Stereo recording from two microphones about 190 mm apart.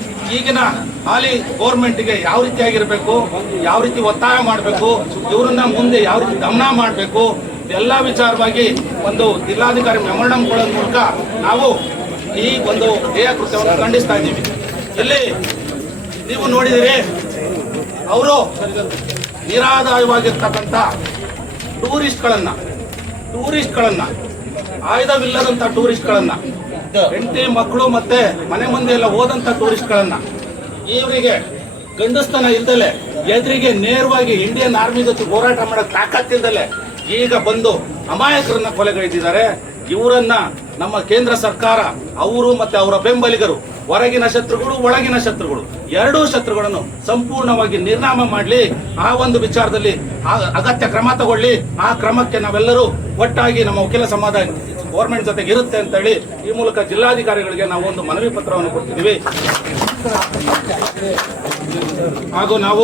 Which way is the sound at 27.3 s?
Centre (ahead or behind).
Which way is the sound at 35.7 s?
10° left (ahead or behind).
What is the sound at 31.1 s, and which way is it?
A man's voice, 25° left (ahead or behind).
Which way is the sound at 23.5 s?
Centre (ahead or behind).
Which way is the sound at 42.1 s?
5° right (ahead or behind).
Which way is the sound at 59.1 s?
5° right (ahead or behind).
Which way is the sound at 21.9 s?
5° right (ahead or behind).